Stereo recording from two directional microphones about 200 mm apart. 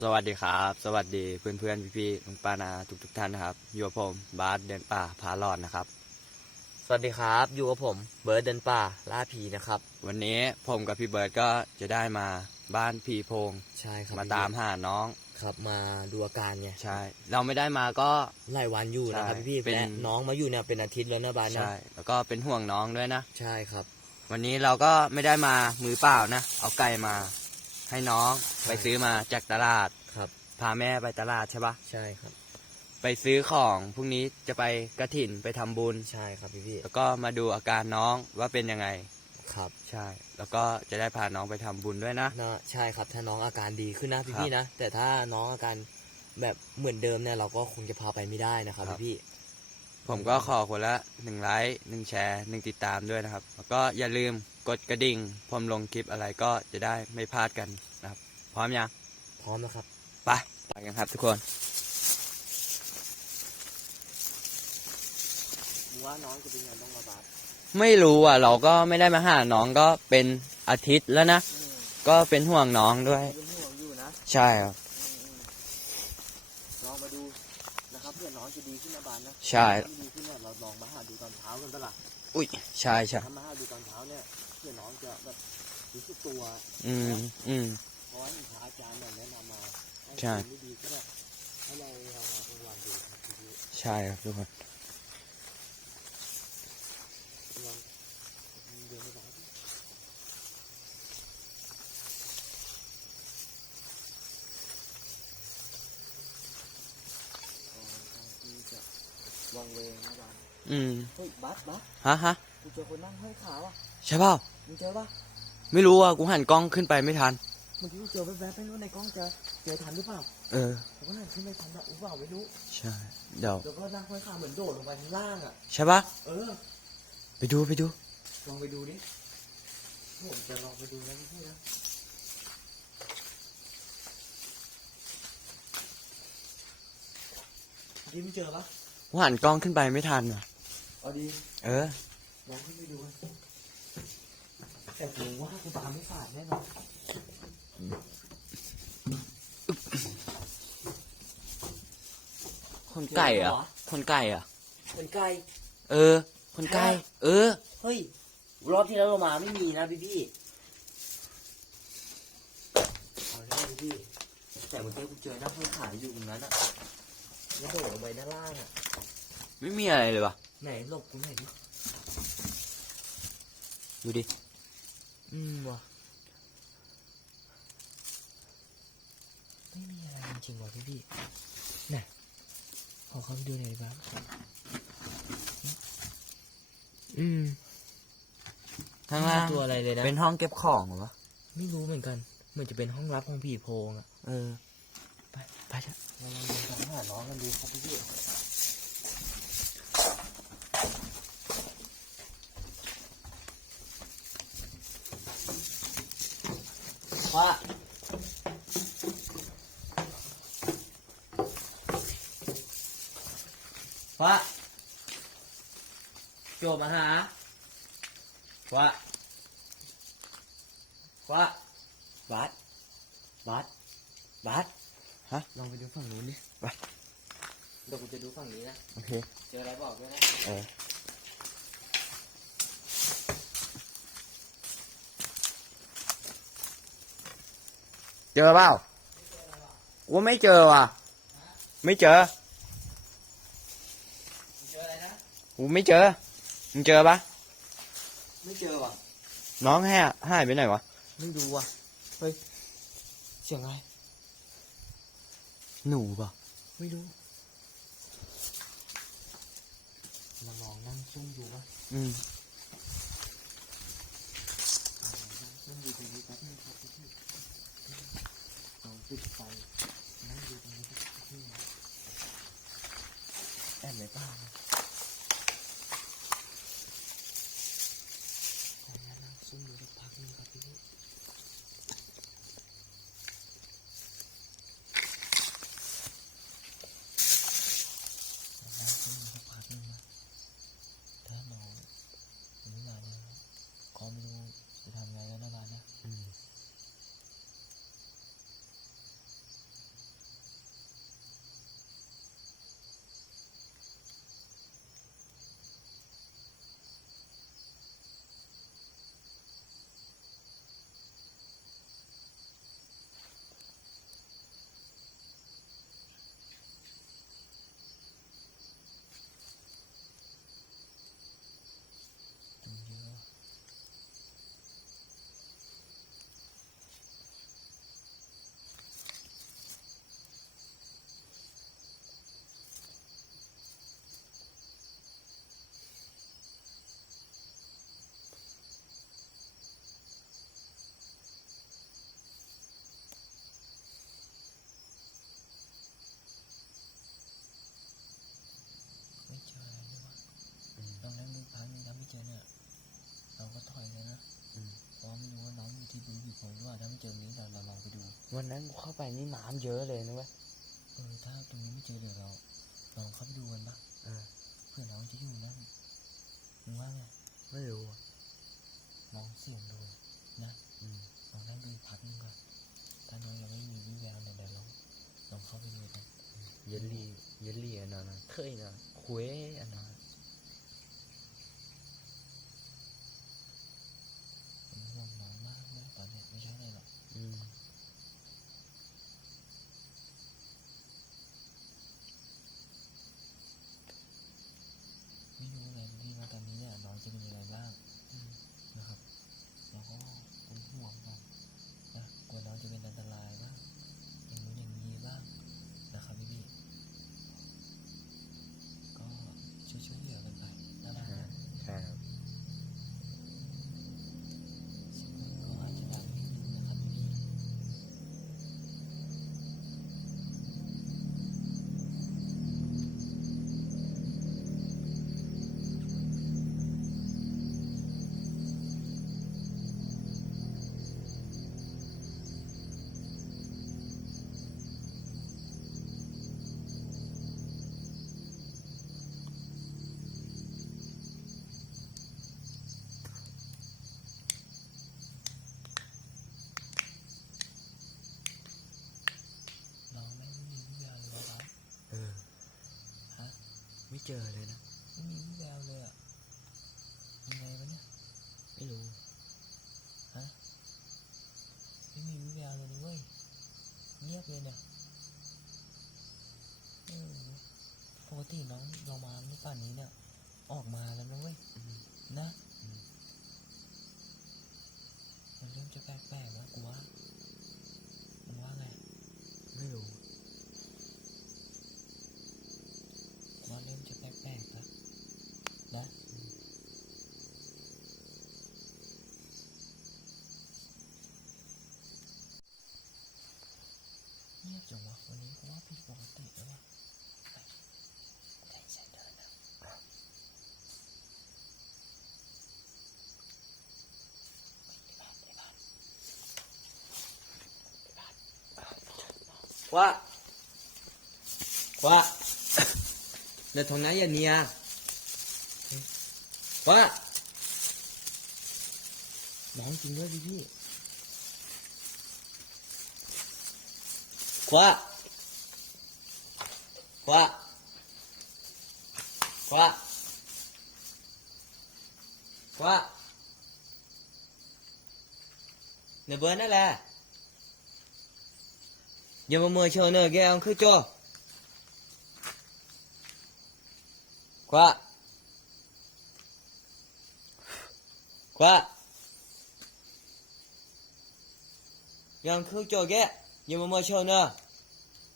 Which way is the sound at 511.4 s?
35° left (ahead or behind).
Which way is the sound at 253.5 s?
30° left (ahead or behind).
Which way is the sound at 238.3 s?
15° right (ahead or behind).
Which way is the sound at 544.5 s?
25° left (ahead or behind).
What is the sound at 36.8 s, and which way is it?
Speech, centre (ahead or behind).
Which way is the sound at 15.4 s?
50° right (ahead or behind).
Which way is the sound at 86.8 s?
Centre (ahead or behind).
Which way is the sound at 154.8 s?
45° right (ahead or behind).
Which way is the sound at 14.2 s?
Centre (ahead or behind).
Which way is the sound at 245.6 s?
Centre (ahead or behind).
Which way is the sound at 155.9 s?
Centre (ahead or behind).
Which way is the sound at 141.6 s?
5° left (ahead or behind).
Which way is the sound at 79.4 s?
5° left (ahead or behind).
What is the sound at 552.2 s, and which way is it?
A man's voice, 35° left (ahead or behind).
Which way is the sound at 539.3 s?
50° left (ahead or behind).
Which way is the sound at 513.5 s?
55° left (ahead or behind).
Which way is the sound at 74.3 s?
15° left (ahead or behind).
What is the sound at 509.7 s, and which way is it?
Speech, centre (ahead or behind).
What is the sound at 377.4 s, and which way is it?
Speech, centre (ahead or behind).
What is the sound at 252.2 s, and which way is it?
Speech, 20° left (ahead or behind).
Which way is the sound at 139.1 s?
Centre (ahead or behind).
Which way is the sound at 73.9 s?
5° right (ahead or behind).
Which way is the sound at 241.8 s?
5° right (ahead or behind).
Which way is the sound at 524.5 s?
40° left (ahead or behind).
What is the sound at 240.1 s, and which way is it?
Speech, 10° right (ahead or behind).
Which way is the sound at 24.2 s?
Centre (ahead or behind).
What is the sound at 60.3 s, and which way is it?
Speech, centre (ahead or behind).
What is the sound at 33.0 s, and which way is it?
Speech, 5° right (ahead or behind).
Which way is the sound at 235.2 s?
Centre (ahead or behind).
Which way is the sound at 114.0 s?
Centre (ahead or behind).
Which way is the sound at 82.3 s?
Centre (ahead or behind).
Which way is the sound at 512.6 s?
10° left (ahead or behind).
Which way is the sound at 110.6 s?
Centre (ahead or behind).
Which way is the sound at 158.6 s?
30° right (ahead or behind).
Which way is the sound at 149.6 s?
Centre (ahead or behind).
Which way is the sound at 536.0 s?
40° left (ahead or behind).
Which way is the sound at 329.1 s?
20° right (ahead or behind).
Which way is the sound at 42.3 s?
45° right (ahead or behind).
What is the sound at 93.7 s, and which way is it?
Speech, centre (ahead or behind).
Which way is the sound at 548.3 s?
35° left (ahead or behind).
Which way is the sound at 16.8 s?
Centre (ahead or behind).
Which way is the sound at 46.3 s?
40° right (ahead or behind).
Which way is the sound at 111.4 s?
25° right (ahead or behind).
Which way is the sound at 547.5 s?
Centre (ahead or behind).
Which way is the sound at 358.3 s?
Centre (ahead or behind).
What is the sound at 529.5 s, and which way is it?
Speech, 40° left (ahead or behind).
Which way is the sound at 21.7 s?
Centre (ahead or behind).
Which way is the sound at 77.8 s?
Centre (ahead or behind).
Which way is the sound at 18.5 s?
40° right (ahead or behind).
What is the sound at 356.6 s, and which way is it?
Speech, 25° left (ahead or behind).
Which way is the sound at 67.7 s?
Centre (ahead or behind).